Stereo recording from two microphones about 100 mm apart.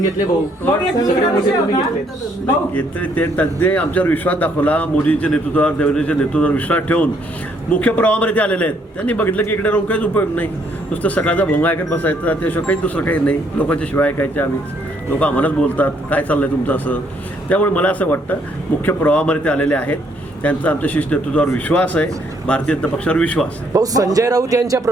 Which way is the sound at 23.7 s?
35° right (ahead or behind).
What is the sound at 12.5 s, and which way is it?
Speech, 15° left (ahead or behind).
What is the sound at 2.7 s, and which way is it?
Speech, 15° left (ahead or behind).